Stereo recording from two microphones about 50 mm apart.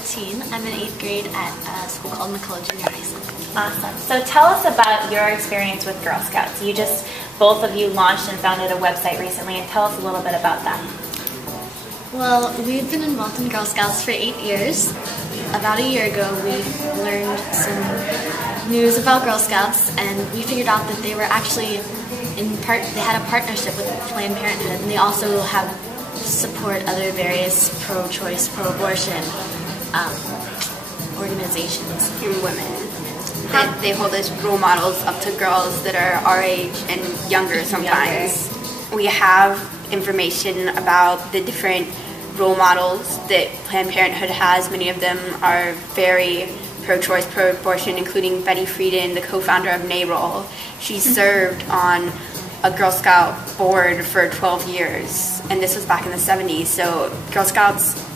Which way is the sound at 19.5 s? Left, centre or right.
Centre.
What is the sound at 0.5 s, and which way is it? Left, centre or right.
A woman's voice, centre.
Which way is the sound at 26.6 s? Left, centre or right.
Centre.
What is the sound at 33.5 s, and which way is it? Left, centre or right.
A woman's voice, centre.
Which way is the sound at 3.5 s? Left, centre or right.
Centre.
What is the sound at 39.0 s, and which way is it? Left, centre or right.
A woman's voice, centre.